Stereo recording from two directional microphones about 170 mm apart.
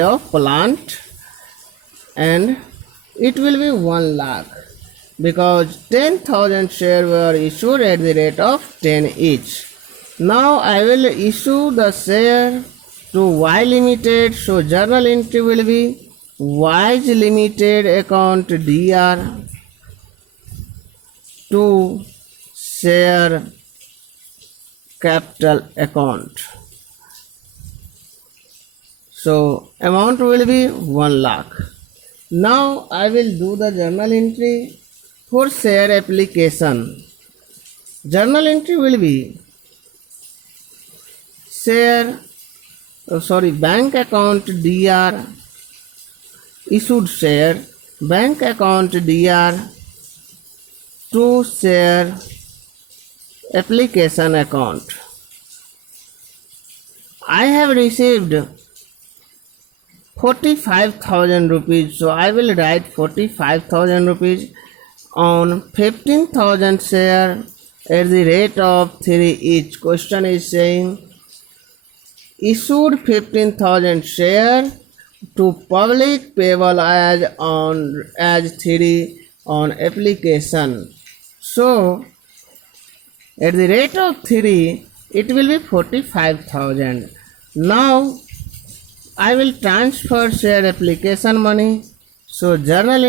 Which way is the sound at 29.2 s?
45° right (ahead or behind).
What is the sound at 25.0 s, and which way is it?
Speech, 50° right (ahead or behind).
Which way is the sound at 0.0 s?
45° right (ahead or behind).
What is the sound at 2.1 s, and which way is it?
Speech, 45° right (ahead or behind).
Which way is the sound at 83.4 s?
45° right (ahead or behind).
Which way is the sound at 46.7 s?
45° right (ahead or behind).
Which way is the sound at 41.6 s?
45° right (ahead or behind).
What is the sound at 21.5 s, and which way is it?
Speech, 40° right (ahead or behind).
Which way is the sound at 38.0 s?
40° right (ahead or behind).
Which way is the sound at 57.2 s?
50° right (ahead or behind).